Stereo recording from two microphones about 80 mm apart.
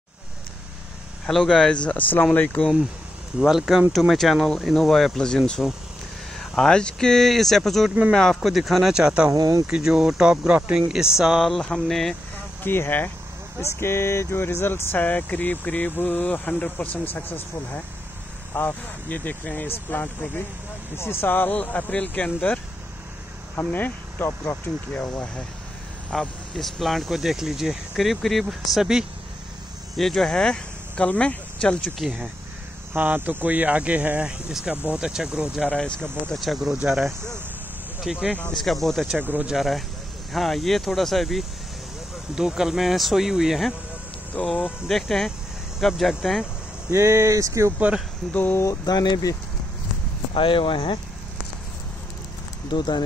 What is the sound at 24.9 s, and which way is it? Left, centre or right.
Speech, centre.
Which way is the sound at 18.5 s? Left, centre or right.
Left.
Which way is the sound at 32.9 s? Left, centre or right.
Right.